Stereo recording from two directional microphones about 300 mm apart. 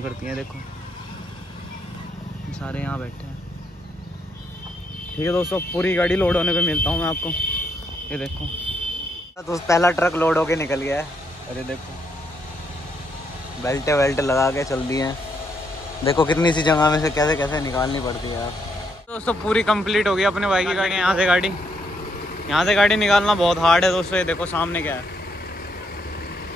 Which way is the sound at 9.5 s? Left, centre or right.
Centre.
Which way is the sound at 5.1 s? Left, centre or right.
Centre.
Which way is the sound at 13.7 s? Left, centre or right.
Centre.